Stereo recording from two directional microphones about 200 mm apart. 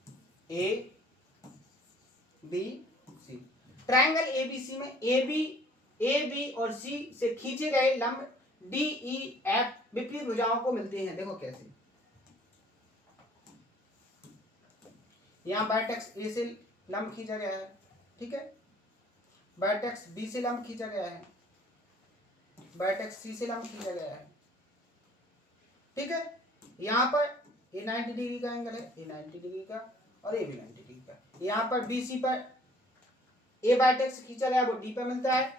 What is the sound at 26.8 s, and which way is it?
A woman's voice, 15° left (ahead or behind).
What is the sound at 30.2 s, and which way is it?
A woman's voice, 15° left (ahead or behind).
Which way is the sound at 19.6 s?
15° left (ahead or behind).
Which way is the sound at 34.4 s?
15° left (ahead or behind).